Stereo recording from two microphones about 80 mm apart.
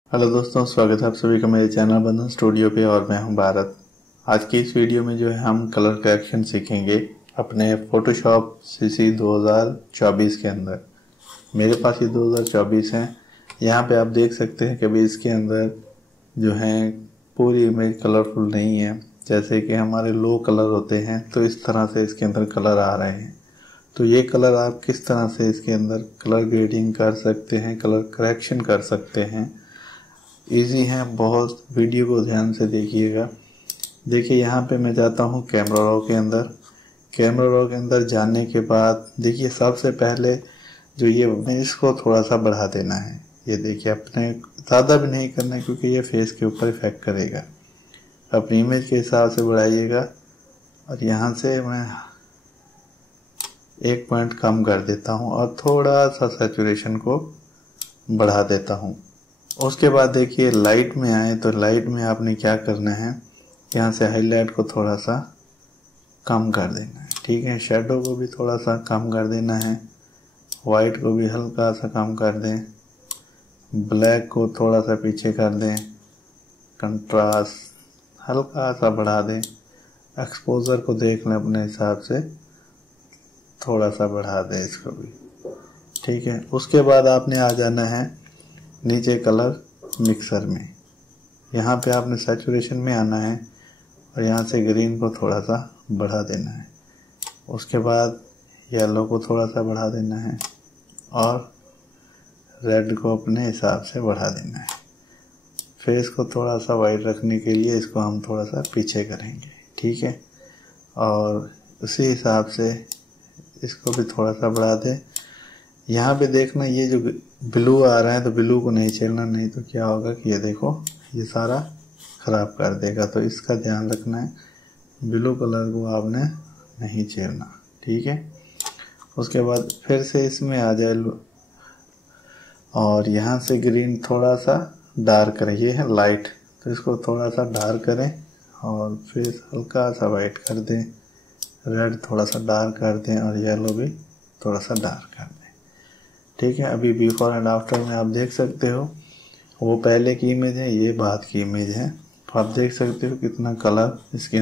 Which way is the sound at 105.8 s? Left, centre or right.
Left.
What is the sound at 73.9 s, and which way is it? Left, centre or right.
Speech, left.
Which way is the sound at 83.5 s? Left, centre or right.
Left.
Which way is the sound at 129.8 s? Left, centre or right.
Left.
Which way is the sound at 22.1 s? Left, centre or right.
Left.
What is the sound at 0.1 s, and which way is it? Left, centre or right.
Speech, left.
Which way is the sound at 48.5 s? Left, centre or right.
Left.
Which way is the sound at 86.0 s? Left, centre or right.
Left.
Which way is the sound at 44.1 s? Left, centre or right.
Left.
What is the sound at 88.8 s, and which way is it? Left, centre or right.
Speech, left.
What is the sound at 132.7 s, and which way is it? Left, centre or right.
Speech, left.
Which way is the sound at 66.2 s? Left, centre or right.
Left.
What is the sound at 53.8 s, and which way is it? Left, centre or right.
Speech, left.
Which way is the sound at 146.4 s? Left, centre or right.
Left.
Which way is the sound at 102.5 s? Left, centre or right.
Left.